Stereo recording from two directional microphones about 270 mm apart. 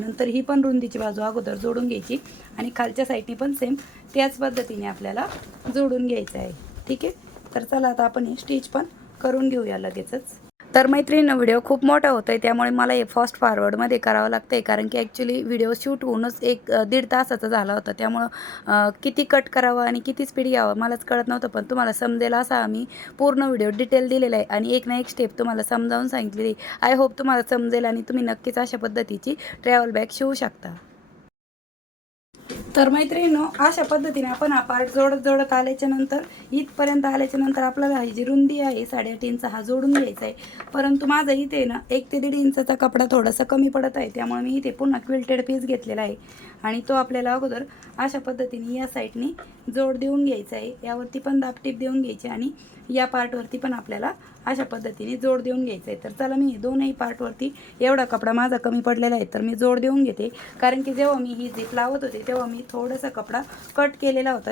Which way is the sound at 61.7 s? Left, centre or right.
Centre.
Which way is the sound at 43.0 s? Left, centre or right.
Centre.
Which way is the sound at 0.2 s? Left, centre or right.
Centre.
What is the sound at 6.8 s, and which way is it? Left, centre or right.
Speech, centre.